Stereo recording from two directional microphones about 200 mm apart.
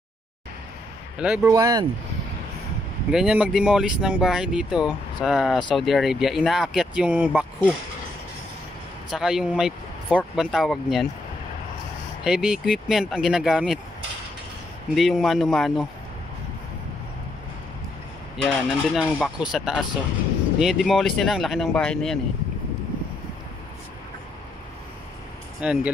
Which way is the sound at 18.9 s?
5° right (ahead or behind).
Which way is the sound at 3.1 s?
5° right (ahead or behind).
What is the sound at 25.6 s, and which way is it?
Speech, 5° right (ahead or behind).